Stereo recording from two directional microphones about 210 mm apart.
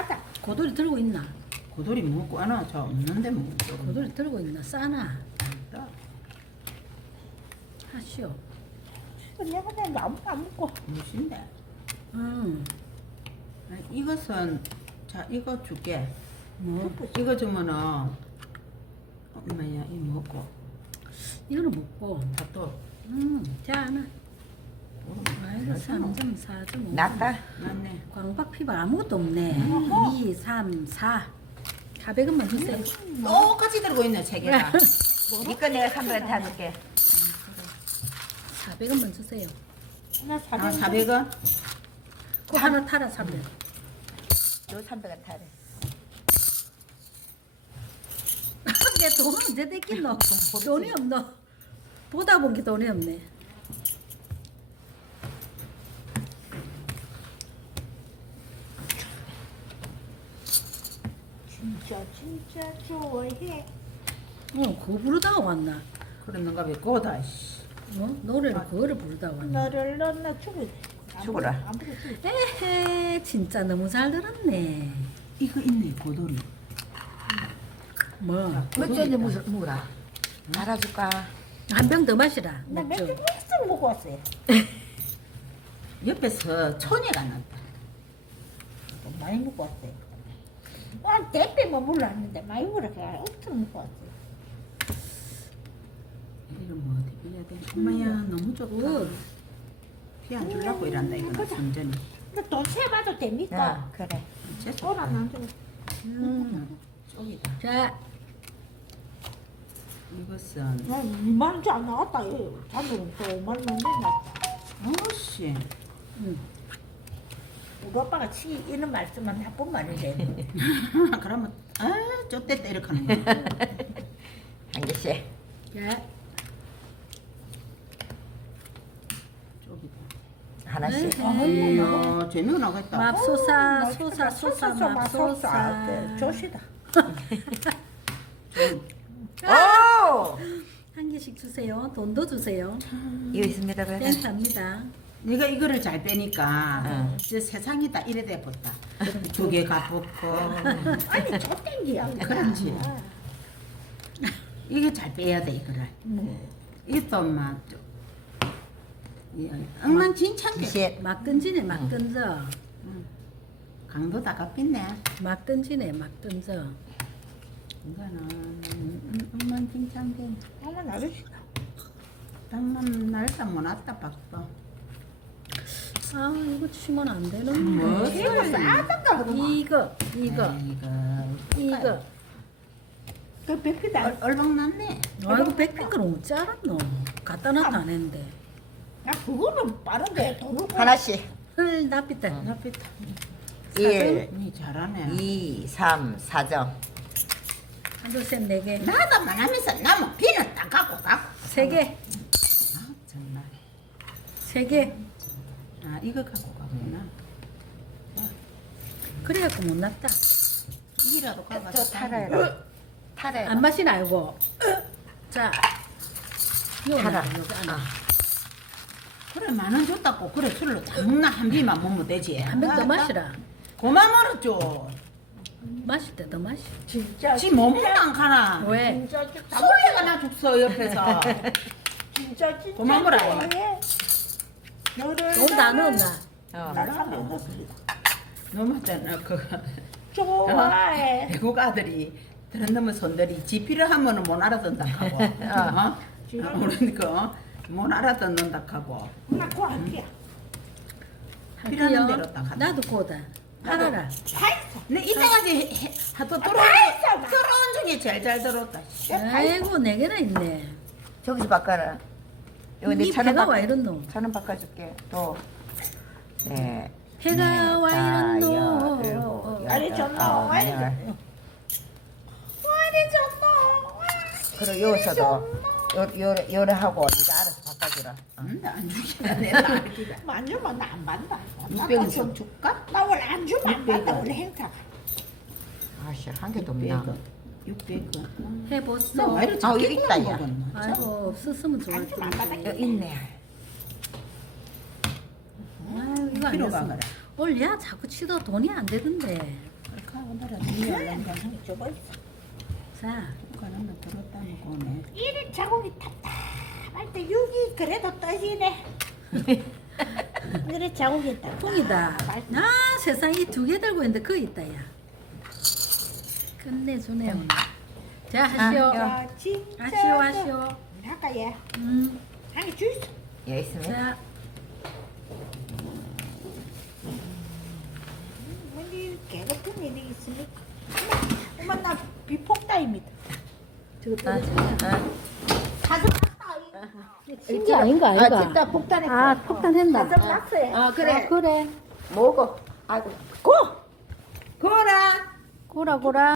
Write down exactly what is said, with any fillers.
고돌이 들고 있나? 고돌이 먹고 하나 저 없는데 뭐. 고돌이 들고 있나? 싸나? 하시오. 내가 내가 아무도 안 먹고. 무슨데? 응. 아, 이것은 자 이거 줄게. 뭐? 이거 주면은 엄마야 이거 먹고. 이거는 먹고. 다 또. 음. 자 하나. 아이고 삼 점 사 점 오. 낫다. 낫네. 광박피발 아무것도 없네. 음. 이, 삼, 사. 사백 원만 주세요. 음. 똑같이 들고 있네 세 개가. 니꺼 내가 삼 번 다 줄게. 사백 원만 주세요. 하나 사백 원. 아, 사백 원? 그 하나 타라 삼백 원. 요 삼백 원 타래. 내 돈은 언제 떼길노? 돈이 없노? 보다 본 게 돈이 없네. 진짜 진짜 좋아해. 어, 그거 부르다가 왔나? 그랬는가 왜 거다. 어? 노래를 아, 그거를 부르다가 왔나? 나를 넣나 죽어. 죽어라. 에헤, 진짜 너무 잘 들었네. 이거 있네, 고돌이. 뭐? 맥주 한잔 먹어라. 달아줄까? 한 병 더 마시라. 나 맥주 쓱 먹고 왔어요. 옆에서 초내가 났다. 많이 먹고 왔어요. 아, 대패만 몰랐는데 많이 먹으니까 엄청 먹고 왔어요. 이런 뭐 어디 빌려야 돼? 엄마야 너무 좋다. 피 안 주려고 이란다 이거는 완전히. 돈 세봐도 됩니까? 아, 그래. 돈안 안 줘. 음, 쪽이다. 자, 이것은. 야, 이만 원짜리 안 나왔다. 자네는 또 오만 원 내놨다. 어씨. 응. 우리 아빠가 치 이런 말씀은 나쁜 말이래. 그러면 아, 저때 때려 가는 거야. 한 개씩. 자. 하나씩. 아, 재미가 나겠다. 맙소사, 소사, 소사, 맙소사. 조시다. 오! 한 개씩 주세요. 돈도 주세요. 이거 있습니다. 땡갑니다. 네가 이거를 잘 빼니까 응. 이제 세상이 다 이래 돼버렸다. 두 개 갚고. 아니 저 땡기야. 그렇지. 이게 잘 빼야 돼 이거를. 응. 이게 또 막. 엉망진창게 막 던지네 막 던져. 응. 강도 다 갚겠네. 막 던지네 막 던져. 이거는 엉망진창게. 하나 나르시다. 당만 날짜 못 왔다 박도. 아 이거 주시면 안 되는데. 뭐? 이거 싸던가 이거 이거 이거 이거. 그 백피도 얼방 났네. 아이고 백핀 걸 어찌 알았노? 갖다 놨다 안 했는데. 야 그거는 빠른데 돈 하나씩. 헐 납있다 응. 납있다. 일, 잘하네. 이, 삼, 사점. 한, 둘, 셋, 네 개. 나도 말하면서 남은 비는 딱 갖고 가고. 세 개. 아 정말. 세 개. 아 이거 갖고 가구나. 음. 그래갖고 못 났다. 이라도 가가지고. 저 탈아야. 탈아야. 안 마시나 이거. 자. 탈아. 아. 그래 만원 줬다고 그래 술로 장나 한 비만 먹으면 되지. 한 병 더 마시라. 고만 말았죠. 마실 때 더 마시. 진짜. 지 뭐 먹나 안 가나. 왜? 진짜. 소리가 나 죽어 옆에서. 진짜 진짜. 고만 먹으라. 돈 다 넣었나? 어. 나는 먹었습니다. 너무잖아 그거. 좋아해. 외국 아들이 들은 놈의 손들이 지 필요하면은 못 알아듣는다 하고. 어? 그러니까 못 알아듣는다 하고. 나 그거 할게요. 필요한 대로 딱 하자. 나도 고다. 팔아라. 내 이때까지 하도 들어온 들어온 중에 제일 잘 들어왔다. 아이고 네 개나 있네. 저기서 바꿔라. 이거 내 차는 와 이런노. 차는 바꿔줄게. 또. 네. 해가 와 이런노. 아니 좋노. 와리 좋노. 와리 좋노. 그리고 여기서도 요 요래 요래 하고 네가 알아서 바꿔주라. 응? 안 주기나 내가 알기다. 안 주면 나 안 받는다. 육백 좀 줄까? 나 원래 안 주면 안 받는다. 원래 행사가. 아씨 한 개도 없나? 육백 원. 해봤어. 아 여기 있다 야. 아이고 없었으면 좋을 텐데. 여기 있네. 아유 이거 안 됐어. 오늘 야 자꾸 치도 돈이 안 되던데. 그러니까 오늘은 이 얼른 장이 저거 있어. 자. 그거는 들었다는 거네. 이리 자국이 답답할 때 육이 그래도 떠지네. 그래 자국이 있다. 풍이다. 아 세상에 두 개 들고 있는데 그거 있다 야. 끝내주네 오늘. 자 하시오. 아, 하시오 하시오. 할까 얘. 음. 아니 주있어. 예 있으면. 자. 뭔지 개 같은 일이 있습니까? 엄마 나 비폭다입니다. 저거 떨어지냐? 진짜 아닌가 아닌가? 아 진짜 폭탄했어. 아 폭탄했나? 가져갔어요. 아 그래. 아, 그래. 먹어. 아이고 고. 고라. 고라 고라.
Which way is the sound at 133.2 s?
55° right (ahead or behind).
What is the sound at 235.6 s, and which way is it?
Speech, 55° right (ahead or behind).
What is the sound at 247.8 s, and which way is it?
A woman's voice, 50° left (ahead or behind).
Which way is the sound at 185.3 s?
55° right (ahead or behind).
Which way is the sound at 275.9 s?
15° left (ahead or behind).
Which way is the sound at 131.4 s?
45° left (ahead or behind).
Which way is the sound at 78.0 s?
55° right (ahead or behind).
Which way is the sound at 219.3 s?
50° left (ahead or behind).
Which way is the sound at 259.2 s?
55° right (ahead or behind).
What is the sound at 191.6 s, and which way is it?
A woman's voice, 55° right (ahead or behind).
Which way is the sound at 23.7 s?
55° right (ahead or behind).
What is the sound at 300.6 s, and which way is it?
Splash, 35° left (ahead or behind).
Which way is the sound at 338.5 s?
30° right (ahead or behind).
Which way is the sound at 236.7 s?
30° left (ahead or behind).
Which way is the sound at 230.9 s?
45° left (ahead or behind).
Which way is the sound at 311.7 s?
55° right (ahead or behind).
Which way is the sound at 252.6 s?
55° right (ahead or behind).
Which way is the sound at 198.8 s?
45° left (ahead or behind).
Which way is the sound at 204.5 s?
55° right (ahead or behind).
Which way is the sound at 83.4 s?
45° left (ahead or behind).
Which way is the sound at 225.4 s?
55° right (ahead or behind).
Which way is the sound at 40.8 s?
50° left (ahead or behind).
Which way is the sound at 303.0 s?
55° right (ahead or behind).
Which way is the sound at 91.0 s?
45° left (ahead or behind).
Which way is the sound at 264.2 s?
5° left (ahead or behind).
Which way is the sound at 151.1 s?
50° left (ahead or behind).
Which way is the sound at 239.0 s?
45° left (ahead or behind).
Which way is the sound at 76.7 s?
5° right (ahead or behind).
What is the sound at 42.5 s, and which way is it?
A woman's voice, 55° right (ahead or behind).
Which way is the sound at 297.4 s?
55° right (ahead or behind).